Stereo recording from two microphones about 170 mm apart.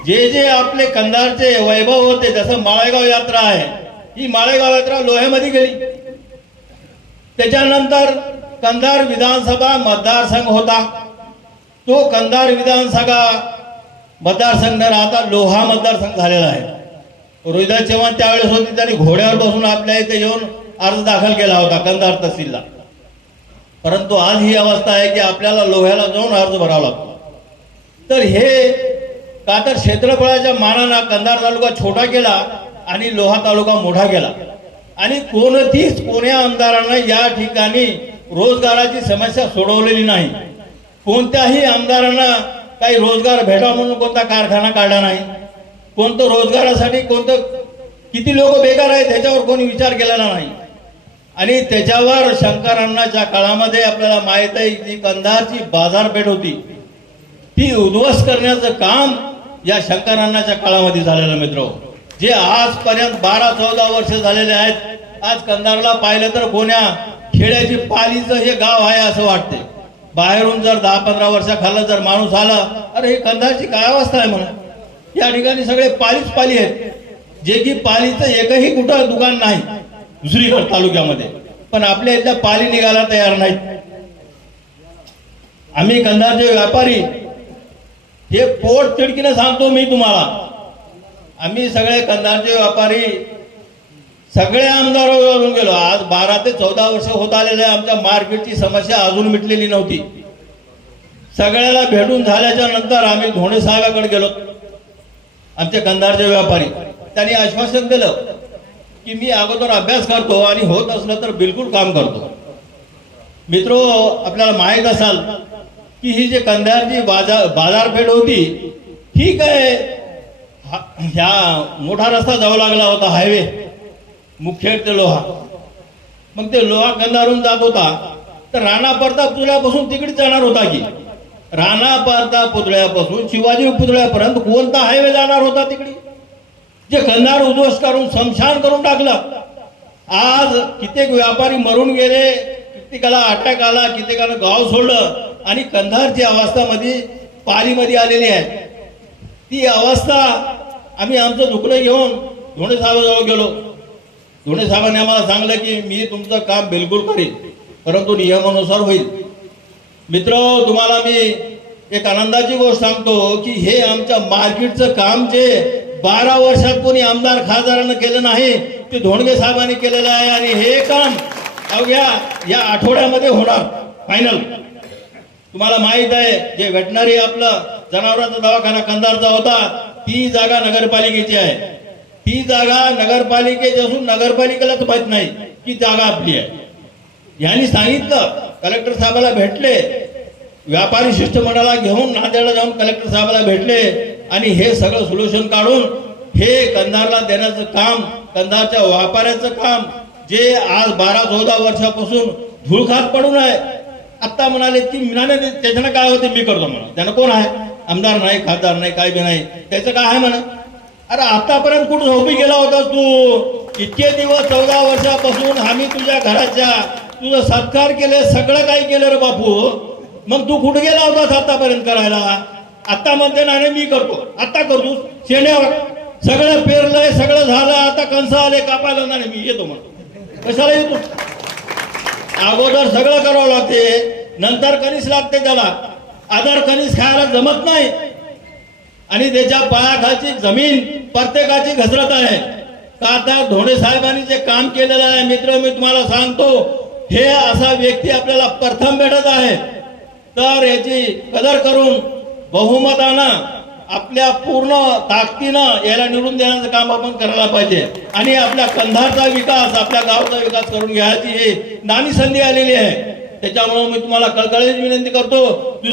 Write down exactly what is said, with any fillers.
जे जे आपले कंधारचे वैभव होते, जसं माळेगाव यात्रा आहे, ही माळेगाव यात्रा लोह्यामध्ये गेली. त्याच्यानंतर कंधार विधानसभा मतदारसंघ होता, तो कंधार विधानसभा मतदारसंघ राहता लोहा मतदारसंघ झालेला आहे. रोहिदास चव्हाण त्यावेळेस होते, त्यांनी घोड्यावर बसून आपल्या इथे येऊन अर्ज दाखल केला होता कंधार तहसीलला. परंतु आज ही अवस्था आहे की आपल्याला लोह्याला जाऊन अर्ज भरावा लागतो. तर हे का तर क्षेत्रफळाच्या मानानं कंधार तालुका छोटा केला आणि लोहा तालुका मोठा केला. आणि कोणतीच कोण्या आमदारानं या ठिकाणी रोजगाराची समस्या सोडवलेली नाही. कोणत्याही आमदारांना काही रोजगार भेटा म्हणून कोणता कारखाना काढला नाही. कोणतं रोजगारासाठी कोणतं किती लोक बेकार आहेत त्याच्यावर कोणी विचार केलेला नाही. आणि त्याच्यावर शंकरांनाच्या काळामध्ये आपल्याला माहित आहे की कंधारची बाजारपेठ होती, ती उद्ध्वस्त करण्याचं काम या शंकरांनाच्या काळामध्ये झालेलं मित्र. जे आजपर्यंत बारा चौदा वर्ष झालेले आहेत. आज कंधारला पाहिलं तर कोण्या खेड्याची पालीचं हे गाव आहे असं वाटते. बाहेरून जर दहा पंधरा वर्षाखाली जर माणूस आला, अरे हे कंधारची काय अवस्था आहे म्हणा. या ठिकाणी सगळे पालीच पाली आहेत, जे की पालीचं एकही कुठं दुकान नाही दुसरीकडे तालुक्यामध्ये. पण आपल्या इथल्या पाली निघायला तयार नाहीत. आम्ही कंधारचे व्यापारी हे पोट तिडकीने सांगतो मी तुम्हाला, आम्ही सगळे कंधारचे व्यापारी सगळे आमदारावरून गेलो. आज बारा ते चौदा वर्ष होत आलेले आमच्या मार्केटची समस्या अजून मिटलेली नव्हती. सगळ्याला भेटून झाल्याच्या नंतर आम्ही धोणे साहेबांकडे गेलो, आमचे कंधारचे व्यापारी. त्यांनी आश्वासन दिलं की मी अगोदर अभ्यास करतो आणि होत असलं तर बिलकुल काम करतो. मित्रो, आपल्याला माहित असाल की ही जे कंधारची बाजार बाजारपेठ होती, ठीक आहे, ह्या मोठा रस्ता जाऊ लागला होता, हायवे मुखेड ते लोहा. मग ते लोहा कंधारून जात होता तर राणा प्रताप पुतळ्यापासून तिकडे जाणार होता की राणा प्रताप पुतळ्यापासून शिवाजी पुतळ्यापर्यंत कोणता हायवे जाणार होता तिकडे, जे कंधार उद्ध्वस्त करून समशान करून टाकलं. आज कित्येक व्यापारी मरून गेले, कित्येकाला अटॅक आला, कित्येकाला गाव सोडलं आणि कंधारची अवस्थामध्ये पालीमध्ये आलेली आहे. ती अवस्था आम्ही आमचं दुखणं घेऊन धोणे साहेबांजवळ गेलो. धोणे साहेबांनी आम्हाला सांगलं की मी तुमचं काम बिलकुल करेन, परंतु नियमानुसार होईल. मित्र, तुम्हाला मी एक आनंदाची गोष्ट सांगतो की हे आमच्या मार्केटचं काम जे बारा वर्षात कोणी आमदार खासदारांना केलं नाही ते धोंडगे साहेबांनी केलेलं आहे. आणि हे काम अवघ्या या आठवड्यामध्ये होणार फायनल. तुम्हाला माहित आहे जे वेटनरी आपलं जनावरांचा दवाखाना कंधारचा होता, ती जागा नगरपालिकेची आहे. ती जागा नगरपालिकेची असून नगरपालिकेलाच माहित नाही की जागा आपली आहे. यांनी सांगितलं, कलेक्टर साहेबाला भेटले, व्यापारी शिष्टमंडळाला घेऊन नांदेडला जाऊन कलेक्टर साहेबाला भेटले आणि हे सगळं सोल्युशन काढून हे कंधारला देण्याचं काम, कंधारच्या व्यापाऱ्याचं काम जे आज बारा चौदा वर्षापासून धुळखात पडून आहे. आता म्हणाले की मिळाले त्याच्यानं काय होते मी करतो म्हणा. त्यानं कोण आहे, आमदार नाही, खासदार नाही, काय बी नाही, त्याचं काय आहे म्हणा. अरे आतापर्यंत कुठं झोपी गेला होतास तू? इतके दिवस चौदा वर्षापासून आम्ही तुझ्या घराच्या तुझं सत्कार केले, सगळं काही केलं रे बापू. मग तू कुठे गेला होतास आतापर्यंत करायला? आता म्हणते ना मी करतो, आता करतो. शेण्यावर सगळं पेरलंय, सगळं झालं, आता कंस आले कापायला नाही मी येतो म्हणतो. कशाला येतो? अगोदर सगळं करावं लागते, नंतर कणीस लागते त्याला. आधार कणीस खायला जमत नाही आणि त्याच्या पायाखालची जमीन प्रत्येकाची घसरत आहे. का तर धोणे साहेबांनी जे काम केलेलं आहे मित्र, मी तुम्हाला सांगतो, हे असा व्यक्ती आपल्याला प्रथम भेटत आहे. तर याची कदर करून बहुमतानं आपल्या पूर्ण ताकदीनं याला निवडून देण्याचं काम आपण करायला पाहिजे आणि आपल्या कंधारचा विकास, आपल्या गावचा विकास करून घ्यायची ही नाणी संधी आलेली आहे. त्याच्यामुळे मी तुम्हाला कळकळीची विनंती करतो.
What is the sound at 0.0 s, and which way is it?
A man's voice, 55° left (ahead or behind).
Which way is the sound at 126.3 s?
55° left (ahead or behind).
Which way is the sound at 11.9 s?
55° left (ahead or behind).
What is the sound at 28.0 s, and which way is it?
A man's voice, 55° left (ahead or behind).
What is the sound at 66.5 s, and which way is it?
A man's voice, 55° left (ahead or behind).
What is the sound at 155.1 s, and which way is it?
A man's voice, 55° left (ahead or behind).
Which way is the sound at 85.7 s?
55° left (ahead or behind).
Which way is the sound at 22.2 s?
55° left (ahead or behind).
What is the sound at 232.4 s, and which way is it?
A man's voice, 55° left (ahead or behind).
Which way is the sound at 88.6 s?
55° left (ahead or behind).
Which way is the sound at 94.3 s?
55° left (ahead or behind).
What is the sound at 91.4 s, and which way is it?
A man's voice, 55° left (ahead or behind).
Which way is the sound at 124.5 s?
55° left (ahead or behind).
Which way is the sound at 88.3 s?
55° left (ahead or behind).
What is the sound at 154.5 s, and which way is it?
A man's voice, 55° left (ahead or behind).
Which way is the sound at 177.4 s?
55° left (ahead or behind).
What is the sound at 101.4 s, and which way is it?
A man's voice, 55° left (ahead or behind).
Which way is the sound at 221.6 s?
55° left (ahead or behind).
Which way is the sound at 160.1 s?
55° left (ahead or behind).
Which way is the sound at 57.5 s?
55° left (ahead or behind).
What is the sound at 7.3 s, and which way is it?
A man's voice, 55° left (ahead or behind).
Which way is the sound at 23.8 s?
55° left (ahead or behind).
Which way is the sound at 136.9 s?
55° left (ahead or behind).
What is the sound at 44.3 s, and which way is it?
A man's voice, 55° left (ahead or behind).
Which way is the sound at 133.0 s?
55° left (ahead or behind).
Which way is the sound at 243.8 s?
55° left (ahead or behind).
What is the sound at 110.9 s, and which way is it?
A man's voice, 55° left (ahead or behind).